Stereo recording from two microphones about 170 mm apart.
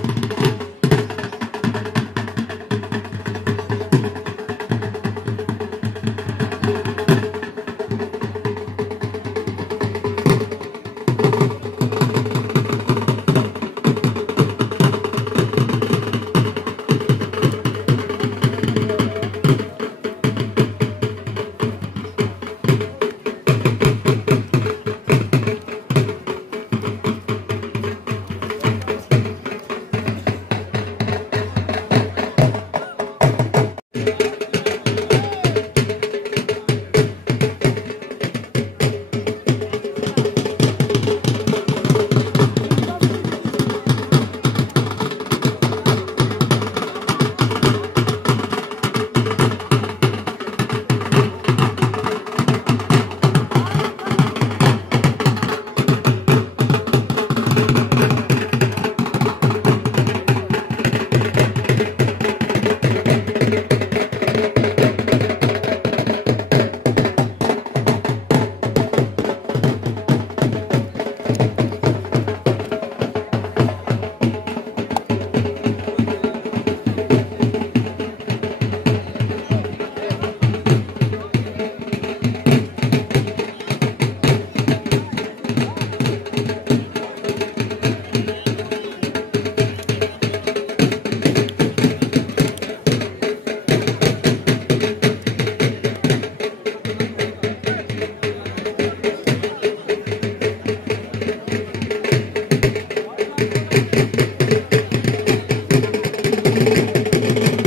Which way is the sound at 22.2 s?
50° right (ahead or behind).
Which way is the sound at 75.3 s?
65° left (ahead or behind).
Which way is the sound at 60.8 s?
55° right (ahead or behind).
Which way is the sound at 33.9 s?
65° left (ahead or behind).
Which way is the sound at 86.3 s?
70° left (ahead or behind).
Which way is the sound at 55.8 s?
35° right (ahead or behind).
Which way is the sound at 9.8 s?
25° right (ahead or behind).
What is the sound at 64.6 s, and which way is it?
Music, 65° right (ahead or behind).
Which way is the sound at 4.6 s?
10° right (ahead or behind).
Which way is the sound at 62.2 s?
55° right (ahead or behind).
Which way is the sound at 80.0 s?
65° left (ahead or behind).